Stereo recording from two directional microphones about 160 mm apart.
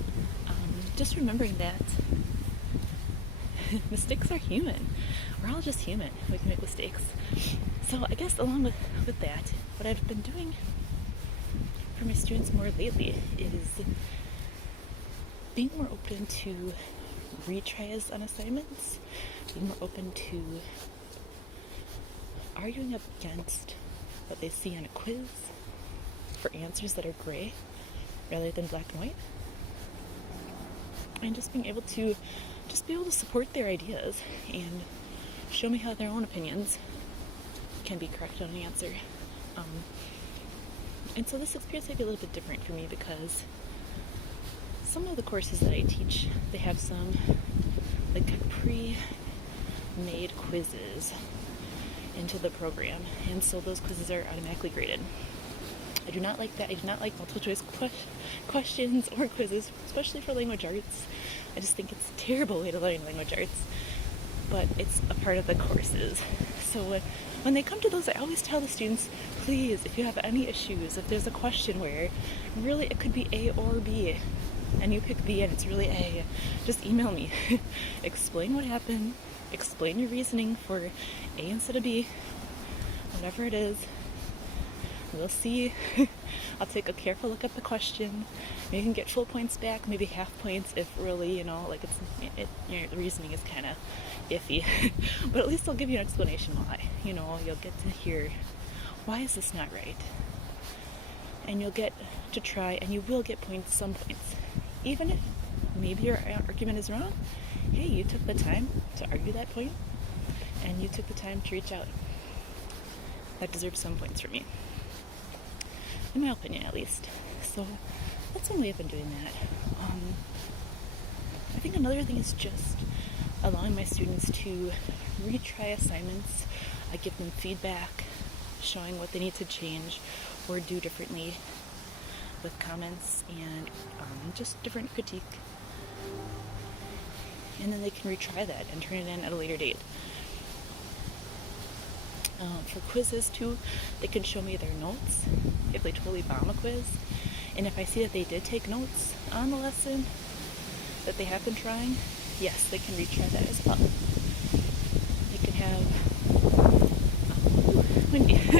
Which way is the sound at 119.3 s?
45° left (ahead or behind).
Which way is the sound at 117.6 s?
45° left (ahead or behind).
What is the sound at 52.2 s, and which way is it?
Speech, 40° left (ahead or behind).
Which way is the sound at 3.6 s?
40° left (ahead or behind).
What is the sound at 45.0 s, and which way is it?
Speech, 35° left (ahead or behind).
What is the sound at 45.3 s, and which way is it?
Speech, 50° left (ahead or behind).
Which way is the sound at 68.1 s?
40° left (ahead or behind).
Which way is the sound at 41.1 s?
40° left (ahead or behind).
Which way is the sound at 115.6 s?
50° left (ahead or behind).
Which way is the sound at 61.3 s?
45° left (ahead or behind).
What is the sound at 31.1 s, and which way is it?
Speech, 40° left (ahead or behind).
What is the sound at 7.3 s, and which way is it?
Speech, 45° left (ahead or behind).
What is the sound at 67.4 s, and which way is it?
Speech, 45° left (ahead or behind).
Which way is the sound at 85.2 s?
45° left (ahead or behind).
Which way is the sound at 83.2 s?
40° left (ahead or behind).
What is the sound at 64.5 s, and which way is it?
Speech, 40° left (ahead or behind).